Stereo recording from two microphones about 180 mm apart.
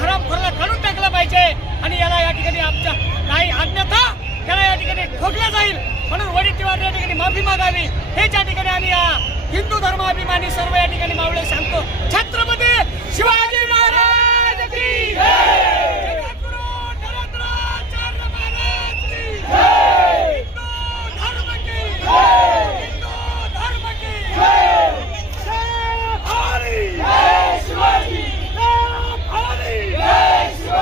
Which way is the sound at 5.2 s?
Centre (ahead or behind).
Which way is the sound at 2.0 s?
Centre (ahead or behind).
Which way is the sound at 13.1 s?
25° right (ahead or behind).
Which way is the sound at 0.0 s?
Centre (ahead or behind).